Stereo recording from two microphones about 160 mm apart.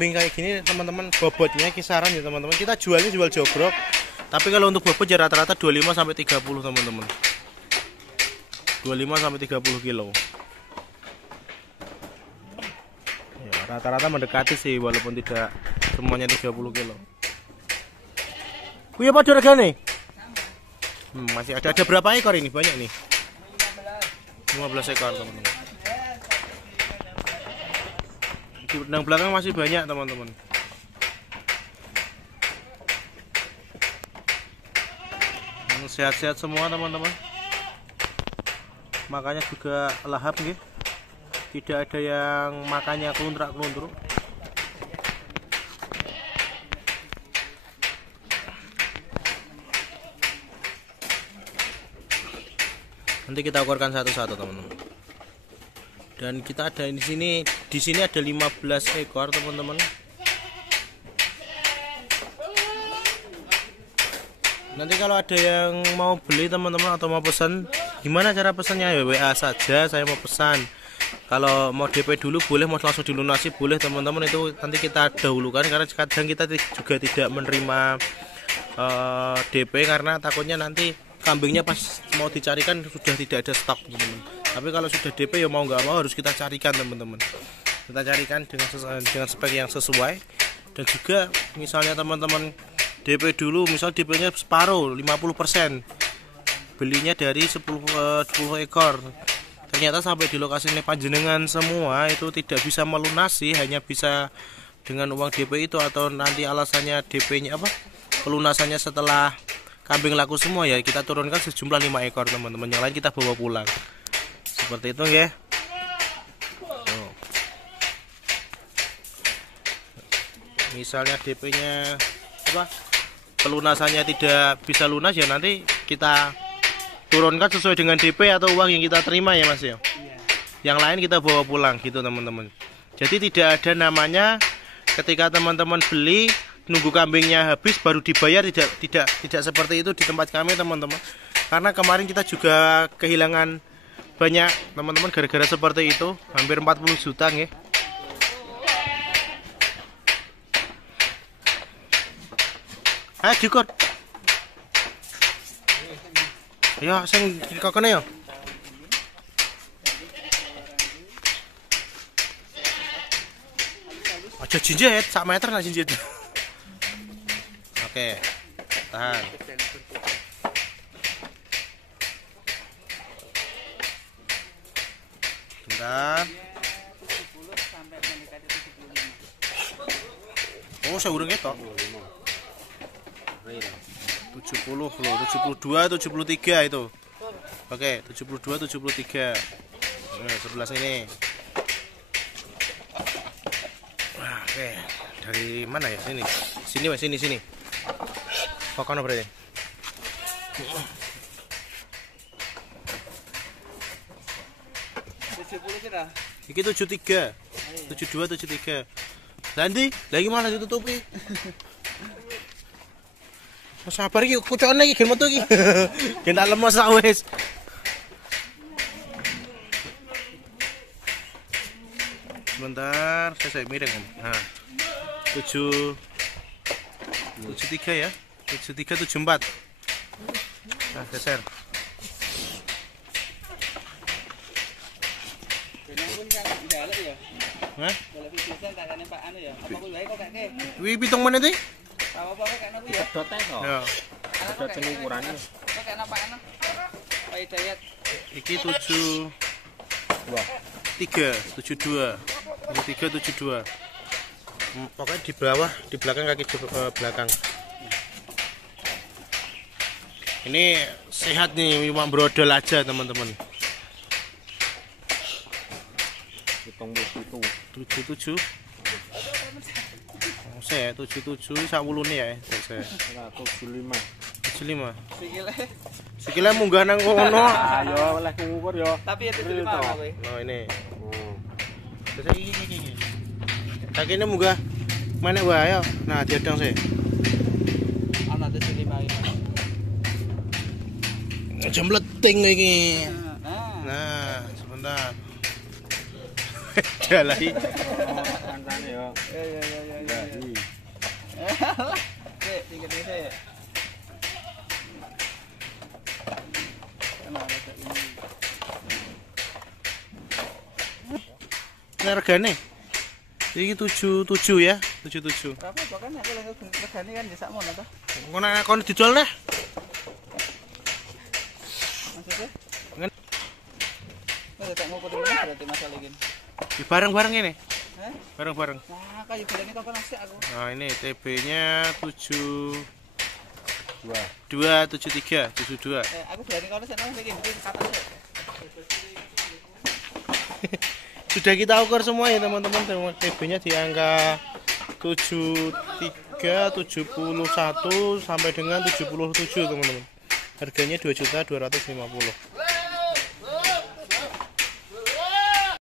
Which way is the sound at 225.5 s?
5° left (ahead or behind).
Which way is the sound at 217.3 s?
90° right.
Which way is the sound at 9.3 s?
20° right (ahead or behind).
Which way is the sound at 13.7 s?
25° left (ahead or behind).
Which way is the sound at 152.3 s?
40° right (ahead or behind).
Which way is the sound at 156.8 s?
5° right (ahead or behind).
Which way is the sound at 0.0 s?
10° right (ahead or behind).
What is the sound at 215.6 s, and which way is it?
Speech, 20° right (ahead or behind).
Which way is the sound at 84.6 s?
10° left (ahead or behind).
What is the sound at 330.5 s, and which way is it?
Speech, 5° left (ahead or behind).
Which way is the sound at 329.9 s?
65° right (ahead or behind).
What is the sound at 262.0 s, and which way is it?
Speech, 10° left (ahead or behind).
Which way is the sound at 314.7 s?
Centre (ahead or behind).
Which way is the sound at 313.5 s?
15° left (ahead or behind).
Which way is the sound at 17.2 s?
70° right (ahead or behind).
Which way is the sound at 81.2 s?
25° left (ahead or behind).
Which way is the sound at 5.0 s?
10° right (ahead or behind).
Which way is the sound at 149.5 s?
50° right (ahead or behind).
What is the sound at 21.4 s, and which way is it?
Music, 15° right (ahead or behind).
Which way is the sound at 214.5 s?
25° right (ahead or behind).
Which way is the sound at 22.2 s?
30° left (ahead or behind).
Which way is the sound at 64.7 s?
30° left (ahead or behind).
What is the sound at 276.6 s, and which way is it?
Speech, centre (ahead or behind).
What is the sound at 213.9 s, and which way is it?
Speech, 10° right (ahead or behind).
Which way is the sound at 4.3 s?
Centre (ahead or behind).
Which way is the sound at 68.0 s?
5° right (ahead or behind).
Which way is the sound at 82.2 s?
15° left (ahead or behind).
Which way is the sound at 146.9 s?
25° right (ahead or behind).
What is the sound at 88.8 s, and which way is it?
Speech, 15° left (ahead or behind).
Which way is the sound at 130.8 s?
5° right (ahead or behind).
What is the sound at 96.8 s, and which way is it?
Speech, 5° right (ahead or behind).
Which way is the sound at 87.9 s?
25° left (ahead or behind).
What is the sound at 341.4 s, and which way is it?
A man's voice, 5° right (ahead or behind).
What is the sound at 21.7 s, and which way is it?
Speech, 5° left (ahead or behind).